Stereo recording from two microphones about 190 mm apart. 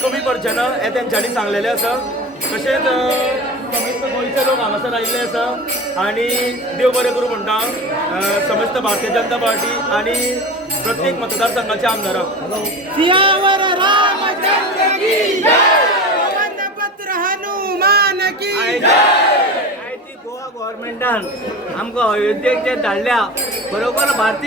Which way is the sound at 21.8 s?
5° left (ahead or behind).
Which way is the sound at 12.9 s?
25° right (ahead or behind).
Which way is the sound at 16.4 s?
45° right (ahead or behind).